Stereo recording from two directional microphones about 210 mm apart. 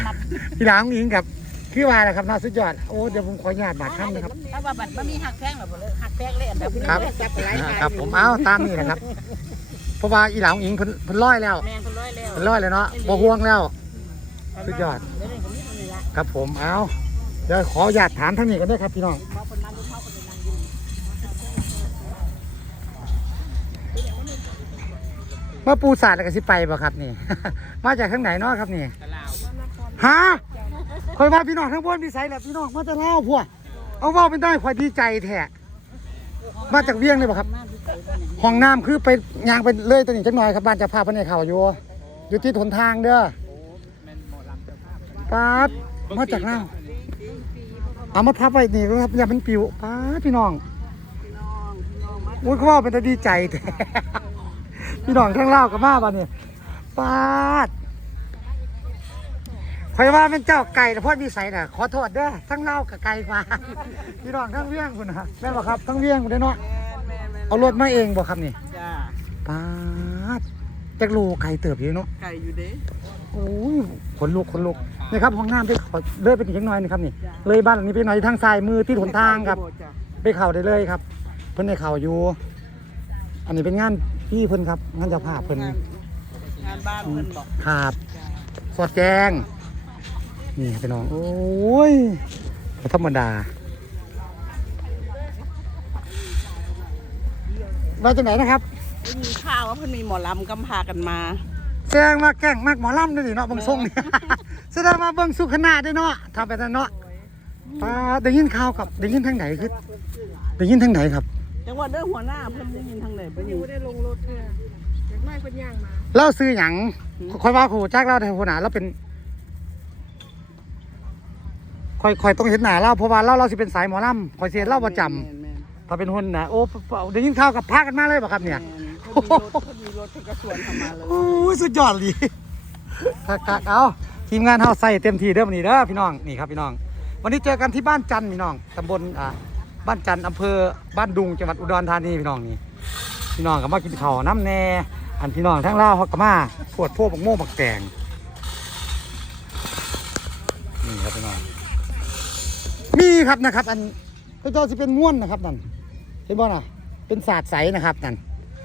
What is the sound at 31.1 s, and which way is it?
Speech, 5° right (ahead or behind).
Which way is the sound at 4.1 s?
5° left (ahead or behind).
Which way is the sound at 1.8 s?
15° left (ahead or behind).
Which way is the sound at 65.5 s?
15° left (ahead or behind).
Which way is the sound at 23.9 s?
25° right (ahead or behind).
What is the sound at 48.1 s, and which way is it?
Speech, 25° left (ahead or behind).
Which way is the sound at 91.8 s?
Centre (ahead or behind).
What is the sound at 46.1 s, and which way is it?
Speech, 5° left (ahead or behind).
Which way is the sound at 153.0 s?
5° left (ahead or behind).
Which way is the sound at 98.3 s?
10° left (ahead or behind).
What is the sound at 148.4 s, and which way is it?
Mechanisms, 5° left (ahead or behind).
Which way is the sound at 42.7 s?
75° left (ahead or behind).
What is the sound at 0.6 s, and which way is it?
Speech, 10° left (ahead or behind).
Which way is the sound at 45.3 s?
10° left (ahead or behind).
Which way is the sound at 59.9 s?
5° left (ahead or behind).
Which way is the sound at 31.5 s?
10° left (ahead or behind).